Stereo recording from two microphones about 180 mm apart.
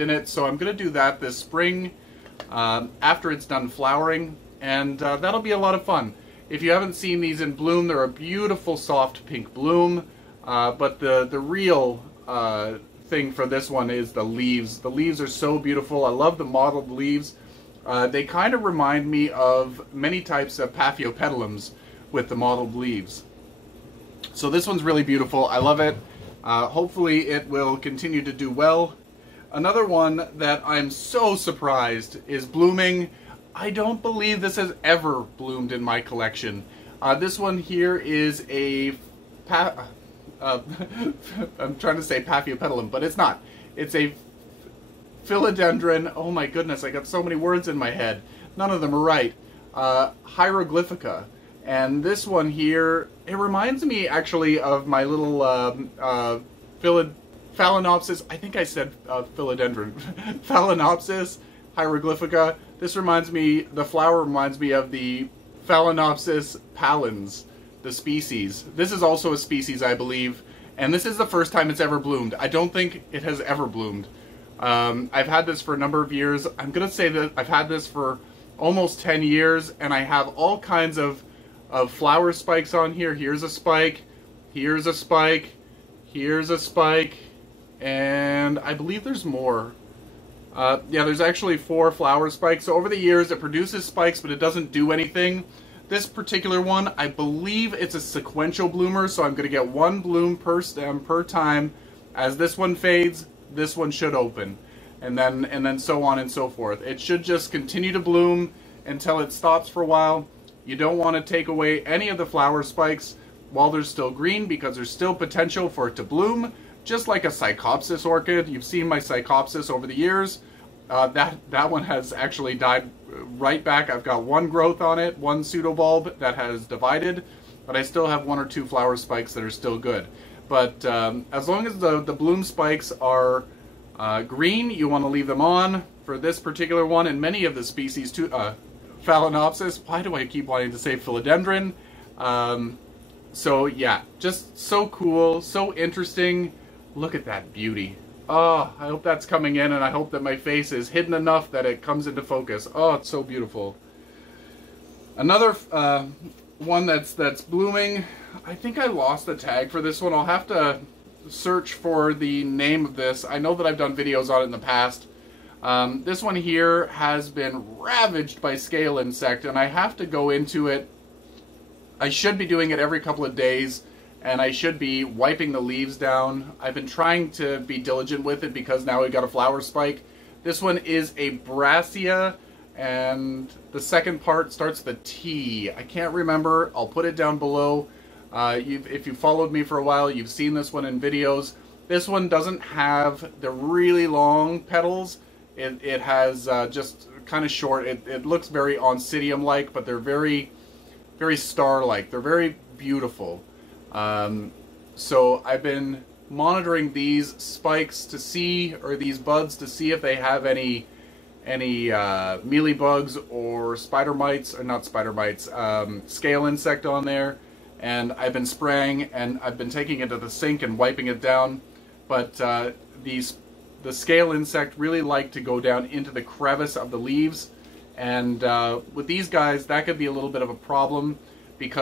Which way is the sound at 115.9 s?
5° left (ahead or behind).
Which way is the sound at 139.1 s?
5° left (ahead or behind).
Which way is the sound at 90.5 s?
5° right (ahead or behind).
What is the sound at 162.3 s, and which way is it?
Speech, 5° left (ahead or behind).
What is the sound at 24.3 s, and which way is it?
Speech, centre (ahead or behind).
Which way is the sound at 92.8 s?
5° right (ahead or behind).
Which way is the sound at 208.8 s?
Centre (ahead or behind).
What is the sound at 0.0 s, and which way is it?
Speech, 5° left (ahead or behind).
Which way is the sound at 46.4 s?
10° left (ahead or behind).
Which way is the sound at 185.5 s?
Centre (ahead or behind).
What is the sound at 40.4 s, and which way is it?
Speech, 10° left (ahead or behind).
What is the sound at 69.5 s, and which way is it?
Speech, 5° left (ahead or behind).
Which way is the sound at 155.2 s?
15° left (ahead or behind).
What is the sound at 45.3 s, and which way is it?
Speech, 5° left (ahead or behind).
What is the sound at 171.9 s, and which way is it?
Speech, 5° left (ahead or behind).